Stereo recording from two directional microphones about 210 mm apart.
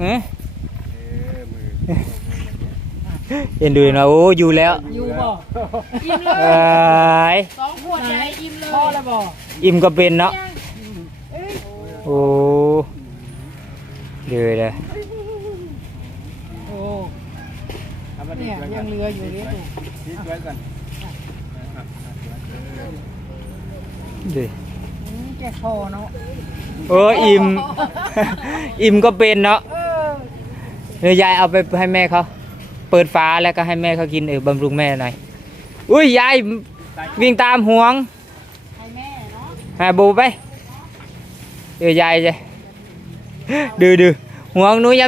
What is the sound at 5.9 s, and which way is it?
Speech, 35° right (ahead or behind).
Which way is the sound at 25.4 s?
15° right (ahead or behind).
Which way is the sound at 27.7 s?
25° right (ahead or behind).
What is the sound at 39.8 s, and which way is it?
Speech, 5° right (ahead or behind).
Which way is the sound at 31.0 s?
10° right (ahead or behind).